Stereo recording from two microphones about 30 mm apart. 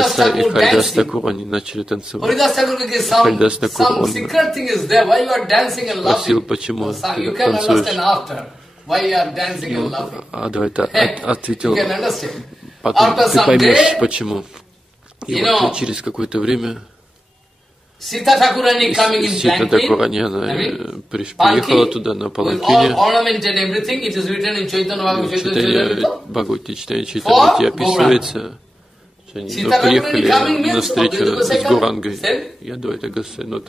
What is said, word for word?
И Haridas Thakur, они начали танцевать. Haridas Thakur, он спросил, почему ты танцуешь. Ну, Адвайта ответил, потом ты поймешь, почему. И вот через какое-то время Сита Тхакурани приехала туда на паланкине. Читание Бхагавати, читание Чайтанья описывается, что они приехали на встречу с Гурангой. Я Адвайта Госвами.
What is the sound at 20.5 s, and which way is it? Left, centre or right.
A man's voice, centre.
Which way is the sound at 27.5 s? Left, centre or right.
Centre.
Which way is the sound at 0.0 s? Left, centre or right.
Centre.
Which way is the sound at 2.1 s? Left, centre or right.
Centre.